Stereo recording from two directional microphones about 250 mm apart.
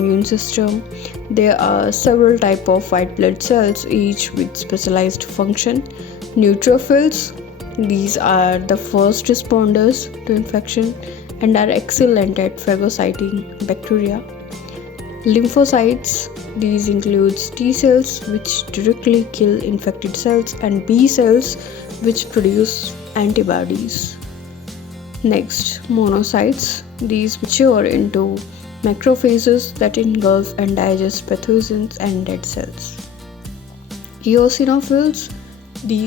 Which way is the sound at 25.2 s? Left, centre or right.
Left.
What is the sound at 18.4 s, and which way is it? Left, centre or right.
Speech, left.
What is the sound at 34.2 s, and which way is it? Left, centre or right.
Speech, left.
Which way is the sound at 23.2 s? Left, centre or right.
Left.